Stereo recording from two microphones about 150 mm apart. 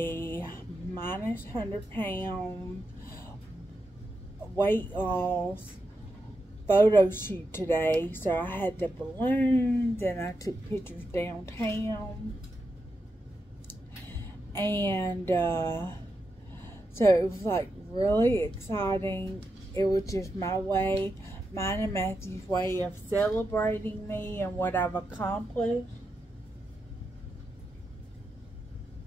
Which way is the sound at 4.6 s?
15° left (ahead or behind).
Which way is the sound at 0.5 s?
75° left (ahead or behind).